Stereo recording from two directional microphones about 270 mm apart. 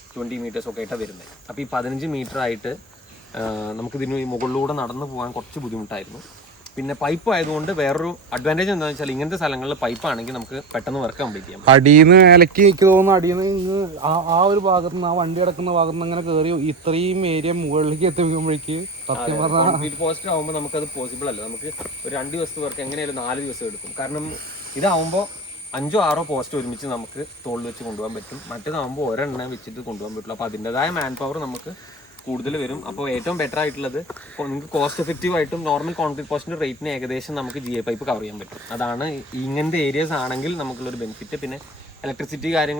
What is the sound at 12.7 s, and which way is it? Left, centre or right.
Speech, centre.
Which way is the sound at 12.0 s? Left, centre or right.
Right.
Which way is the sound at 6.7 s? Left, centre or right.
Centre.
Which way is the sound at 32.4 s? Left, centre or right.
Centre.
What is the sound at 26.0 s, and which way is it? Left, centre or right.
Speech, centre.